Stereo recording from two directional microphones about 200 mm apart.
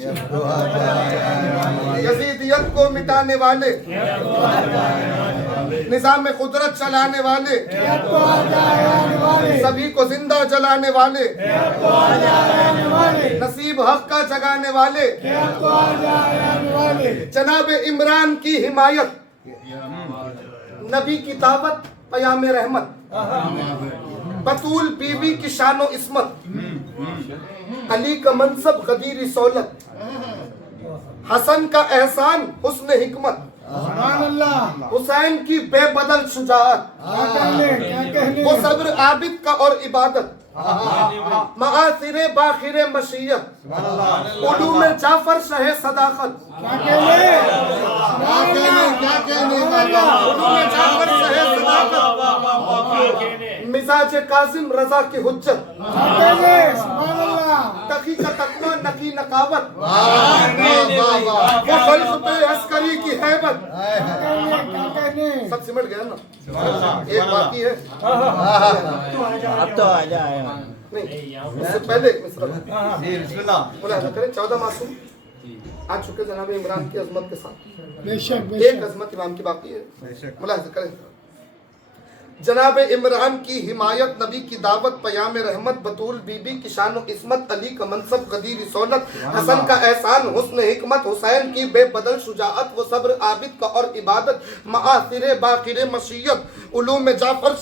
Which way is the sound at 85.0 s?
10° right (ahead or behind).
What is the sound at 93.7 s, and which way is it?
Speech, 10° right (ahead or behind).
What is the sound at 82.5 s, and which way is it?
Speech, 10° right (ahead or behind).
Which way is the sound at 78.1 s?
40° right (ahead or behind).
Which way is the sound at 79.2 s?
5° right (ahead or behind).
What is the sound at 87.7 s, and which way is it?
Speech, 10° right (ahead or behind).